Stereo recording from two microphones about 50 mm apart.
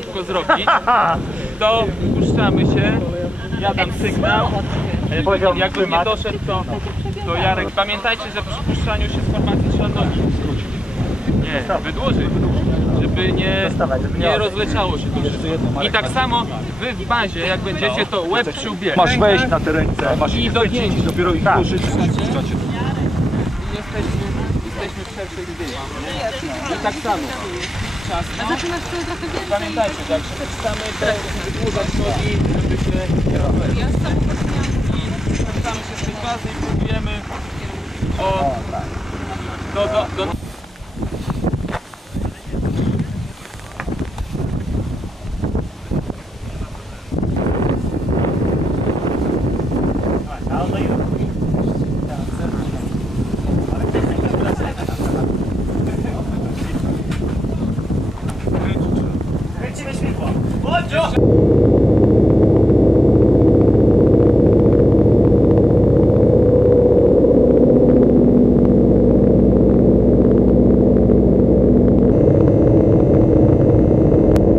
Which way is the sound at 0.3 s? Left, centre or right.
Right.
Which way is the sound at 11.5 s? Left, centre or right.
Right.